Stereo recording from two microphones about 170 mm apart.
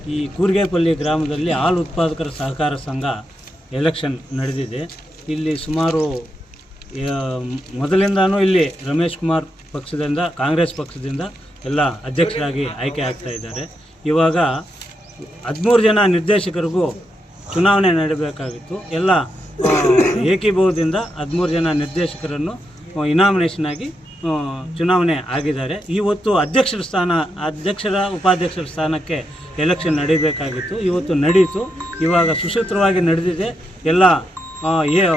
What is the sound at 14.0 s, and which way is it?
Speech, centre (ahead or behind).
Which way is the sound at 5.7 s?
Centre (ahead or behind).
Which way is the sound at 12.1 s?
35° left (ahead or behind).